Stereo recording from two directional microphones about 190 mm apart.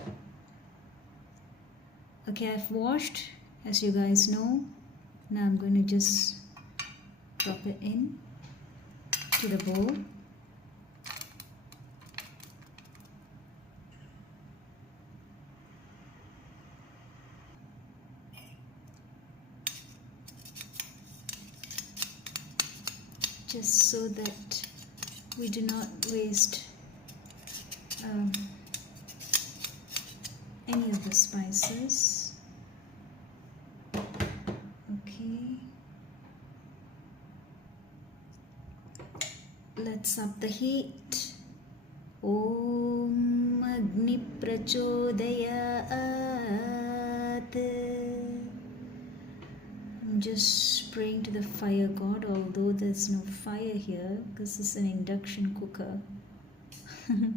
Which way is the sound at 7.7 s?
70° left (ahead or behind).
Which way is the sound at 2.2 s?
60° left (ahead or behind).